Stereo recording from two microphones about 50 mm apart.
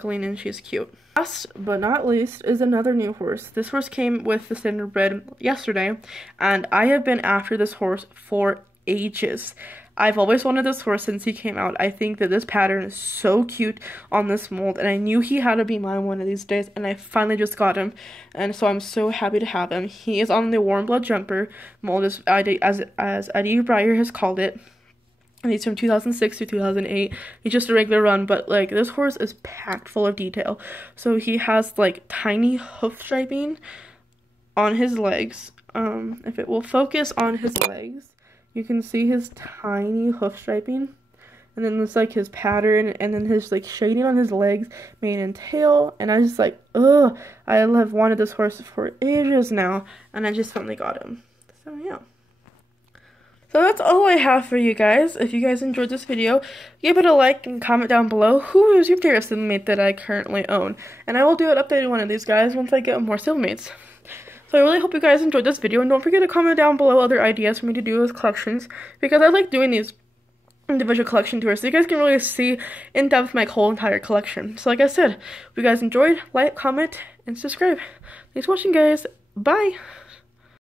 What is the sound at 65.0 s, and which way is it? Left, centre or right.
Speech, centre.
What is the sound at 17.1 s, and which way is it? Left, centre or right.
Speech, right.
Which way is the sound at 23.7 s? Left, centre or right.
Right.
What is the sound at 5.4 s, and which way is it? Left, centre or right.
Speech, centre.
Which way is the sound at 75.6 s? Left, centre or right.
Right.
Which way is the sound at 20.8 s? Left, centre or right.
Right.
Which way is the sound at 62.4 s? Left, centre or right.
Right.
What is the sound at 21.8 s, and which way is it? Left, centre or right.
Speech, right.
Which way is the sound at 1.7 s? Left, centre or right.
Right.